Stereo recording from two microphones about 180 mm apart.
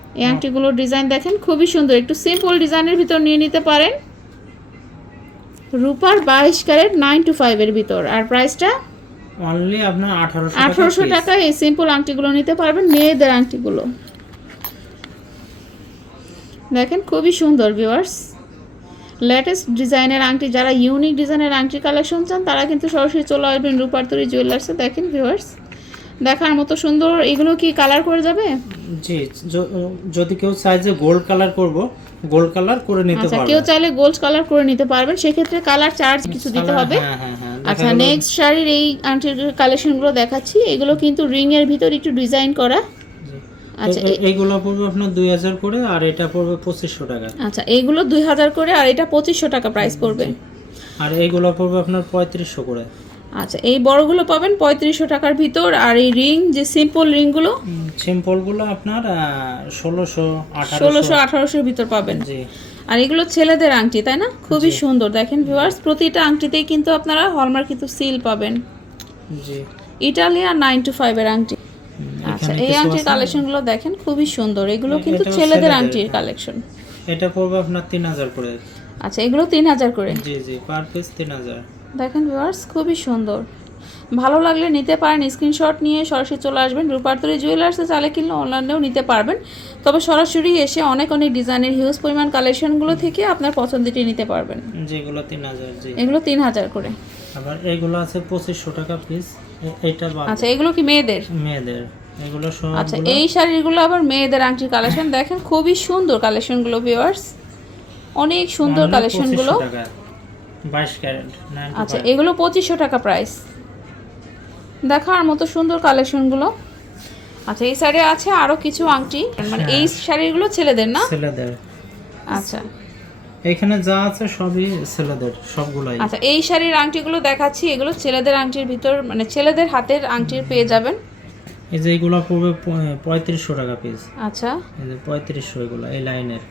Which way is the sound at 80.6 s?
25° left (ahead or behind).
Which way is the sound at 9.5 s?
50° left (ahead or behind).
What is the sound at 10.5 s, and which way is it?
Speech, 5° right (ahead or behind).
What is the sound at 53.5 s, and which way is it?
A woman's voice, centre (ahead or behind).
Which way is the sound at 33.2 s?
Centre (ahead or behind).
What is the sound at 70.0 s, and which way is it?
A woman's voice, centre (ahead or behind).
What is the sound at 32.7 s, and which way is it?
Speech, 50° left (ahead or behind).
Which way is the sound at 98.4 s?
35° left (ahead or behind).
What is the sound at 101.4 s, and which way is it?
Speech, 30° left (ahead or behind).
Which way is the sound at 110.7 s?
50° left (ahead or behind).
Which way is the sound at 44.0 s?
30° left (ahead or behind).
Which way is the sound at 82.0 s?
Centre (ahead or behind).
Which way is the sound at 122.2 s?
5° left (ahead or behind).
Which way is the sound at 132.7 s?
60° left (ahead or behind).